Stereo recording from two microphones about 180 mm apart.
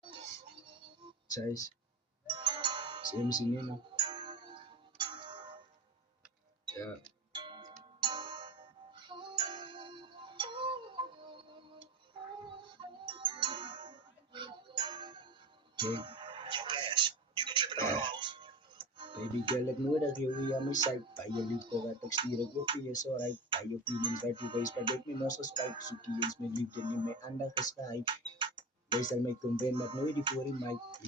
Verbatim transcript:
Cześć. Sehemu zingine yeah. Okay. Uh, baby girl, like know that you're on my side. By your lip, I text you, go for you, so right. By your feelings, right, you guys, but get me no so spike. Suki is me, live in me under the sky. Guys, I make them bend, but no way for him, Mike.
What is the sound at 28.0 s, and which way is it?
Tick-tock, 25° right (ahead or behind).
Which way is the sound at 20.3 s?
25° right (ahead or behind).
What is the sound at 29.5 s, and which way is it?
Speech, 30° right (ahead or behind).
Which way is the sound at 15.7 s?
25° right (ahead or behind).